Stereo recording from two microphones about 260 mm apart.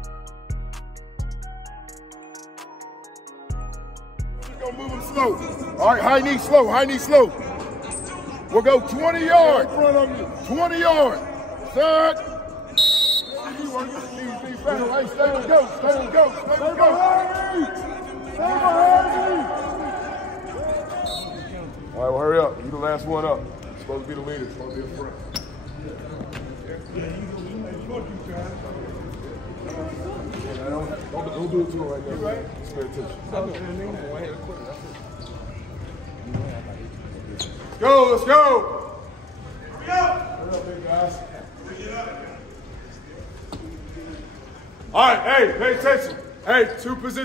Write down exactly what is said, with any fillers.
We're gonna move them slow. All right, high knee slow, high knee slow. We'll go twenty yards. twenty yards. Start. Stay on go, stay on go, stay on go. All right, well, hurry up. You the last one up. You're supposed to be the leader. You're supposed to be in front. Don't, don't, don't do it to him right now. Right? Just pay attention. Go, let's go. Hurry up. Hurry up, big guys. All right, hey, pay attention. Hey, two positions.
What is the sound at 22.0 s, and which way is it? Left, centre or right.
Speech, centre.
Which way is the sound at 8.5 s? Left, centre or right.
Centre.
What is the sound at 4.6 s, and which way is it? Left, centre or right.
Speech, centre.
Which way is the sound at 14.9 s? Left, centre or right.
Centre.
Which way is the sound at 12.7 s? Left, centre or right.
Centre.